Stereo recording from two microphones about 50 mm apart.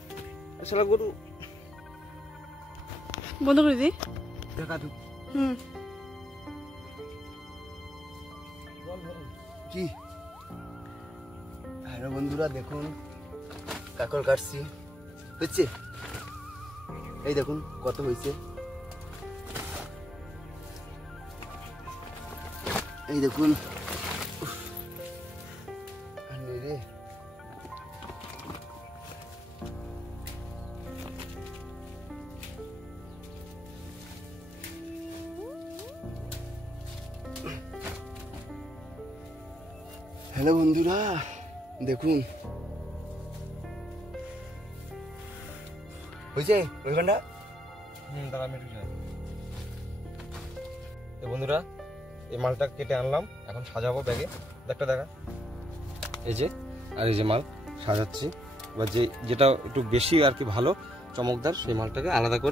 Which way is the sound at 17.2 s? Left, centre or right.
Left.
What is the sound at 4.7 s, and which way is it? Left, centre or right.
Music, centre.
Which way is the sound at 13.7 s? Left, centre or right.
Centre.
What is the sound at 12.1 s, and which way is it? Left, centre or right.
Speech, centre.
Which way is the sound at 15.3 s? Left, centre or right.
Centre.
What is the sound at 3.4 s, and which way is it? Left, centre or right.
Speech, centre.